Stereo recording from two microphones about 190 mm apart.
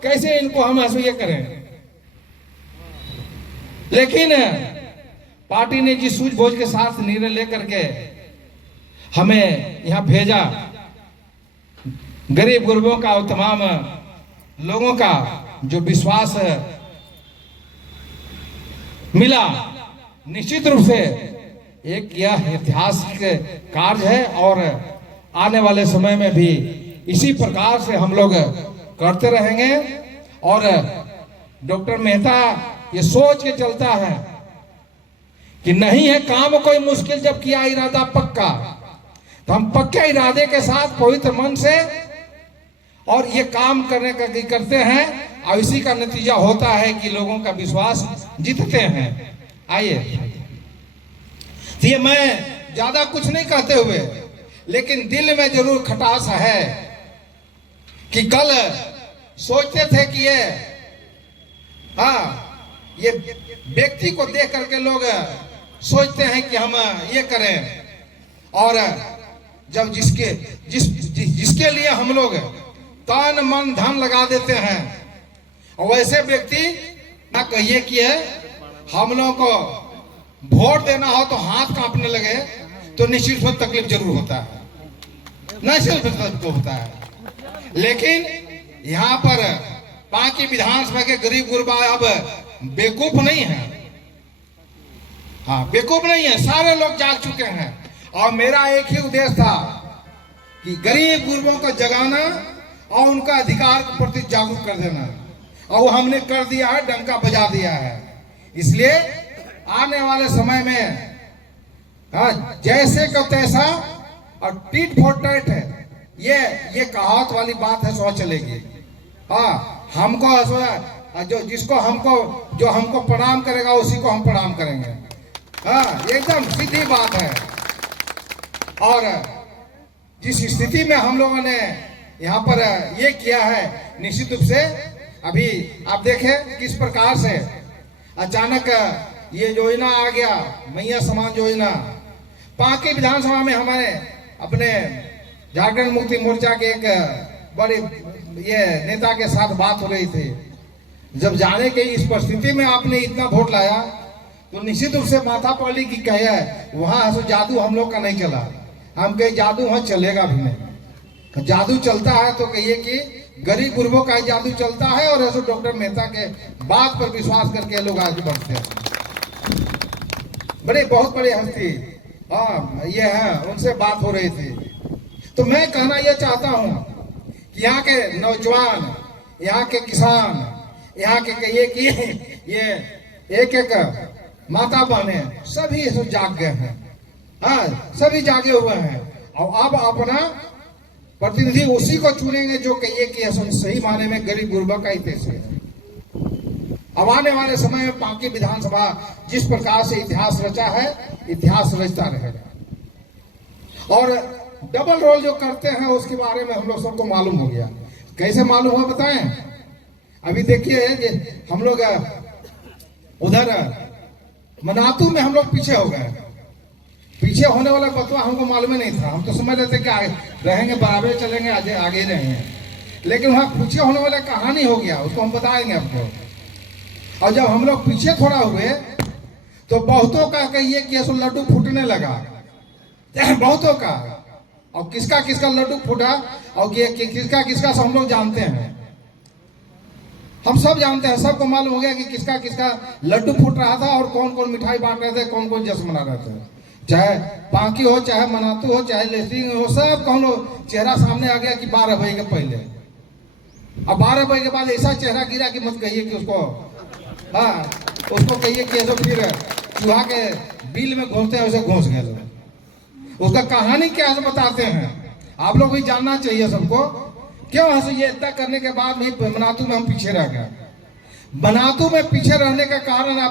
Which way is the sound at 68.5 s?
65° left (ahead or behind).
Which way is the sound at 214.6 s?
60° left (ahead or behind).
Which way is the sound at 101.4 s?
65° left (ahead or behind).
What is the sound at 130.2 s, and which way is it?
A man's voice, 65° left (ahead or behind).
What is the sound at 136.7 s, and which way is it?
A man's voice, 65° left (ahead or behind).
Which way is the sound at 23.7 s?
65° left (ahead or behind).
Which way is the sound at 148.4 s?
65° left (ahead or behind).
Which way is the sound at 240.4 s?
65° left (ahead or behind).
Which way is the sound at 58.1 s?
65° left (ahead or behind).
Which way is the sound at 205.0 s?
60° left (ahead or behind).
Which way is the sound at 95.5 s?
65° left (ahead or behind).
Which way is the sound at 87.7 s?
60° left (ahead or behind).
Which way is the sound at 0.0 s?
70° left (ahead or behind).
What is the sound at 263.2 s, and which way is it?
A man's voice, 65° left (ahead or behind).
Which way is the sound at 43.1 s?
65° left (ahead or behind).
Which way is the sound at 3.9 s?
70° left (ahead or behind).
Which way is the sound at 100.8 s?
65° left (ahead or behind).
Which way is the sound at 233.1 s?
65° left (ahead or behind).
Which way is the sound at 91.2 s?
65° left (ahead or behind).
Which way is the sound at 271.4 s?
65° left (ahead or behind).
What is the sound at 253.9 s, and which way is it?
A man's voice, 65° left (ahead or behind).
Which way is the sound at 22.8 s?
70° left (ahead or behind).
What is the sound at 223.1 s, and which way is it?
A man's voice, 65° left (ahead or behind).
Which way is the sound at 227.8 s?
65° left (ahead or behind).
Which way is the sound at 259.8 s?
65° left (ahead or behind).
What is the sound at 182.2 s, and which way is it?
A man's voice, 65° left (ahead or behind).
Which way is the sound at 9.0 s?
70° left (ahead or behind).